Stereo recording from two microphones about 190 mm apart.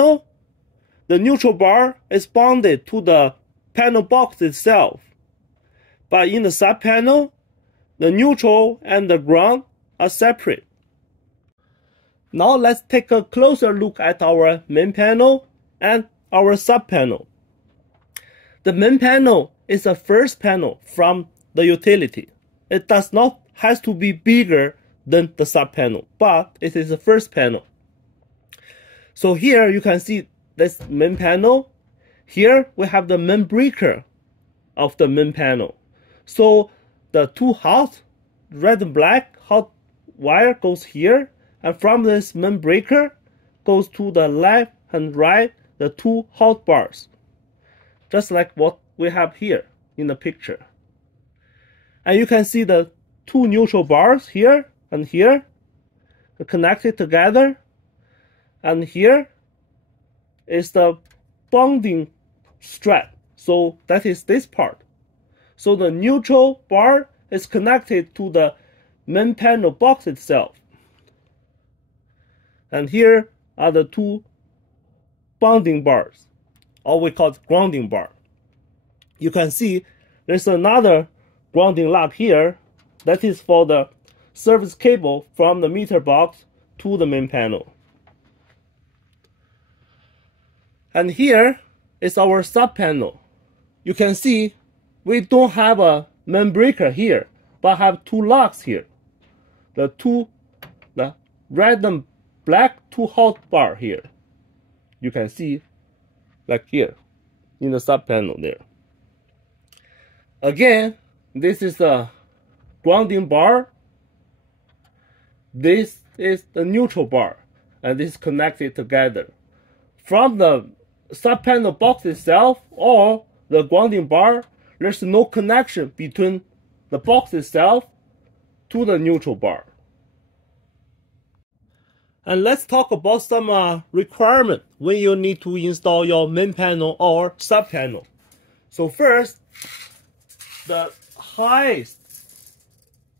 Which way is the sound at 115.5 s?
55° right (ahead or behind).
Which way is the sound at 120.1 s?
50° right (ahead or behind).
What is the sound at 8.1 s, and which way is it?
A man's voice, 50° left (ahead or behind).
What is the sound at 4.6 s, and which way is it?
Speech, 65° left (ahead or behind).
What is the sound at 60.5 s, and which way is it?
Speech, 55° left (ahead or behind).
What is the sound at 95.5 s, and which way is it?
Speech, 45° right (ahead or behind).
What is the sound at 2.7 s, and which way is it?
Speech, 50° left (ahead or behind).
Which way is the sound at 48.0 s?
50° left (ahead or behind).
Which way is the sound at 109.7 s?
45° right (ahead or behind).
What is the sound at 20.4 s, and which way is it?
Speech, 50° left (ahead or behind).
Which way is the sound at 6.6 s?
65° left (ahead or behind).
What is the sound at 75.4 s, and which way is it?
Speech, 50° left (ahead or behind).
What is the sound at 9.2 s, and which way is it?
Speech, 55° left (ahead or behind).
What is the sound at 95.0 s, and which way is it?
A man's voice, 45° right (ahead or behind).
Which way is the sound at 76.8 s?
45° left (ahead or behind).